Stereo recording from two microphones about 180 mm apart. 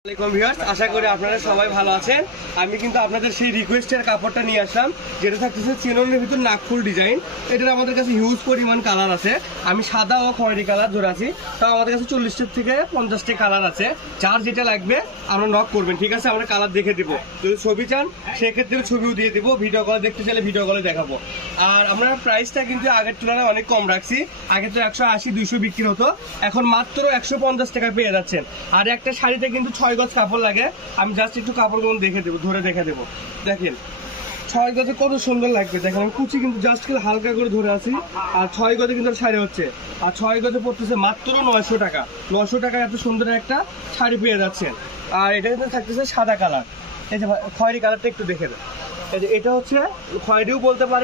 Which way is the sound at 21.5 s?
50° right (ahead or behind).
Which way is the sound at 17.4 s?
60° right (ahead or behind).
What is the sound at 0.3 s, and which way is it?
Speech, 65° right (ahead or behind).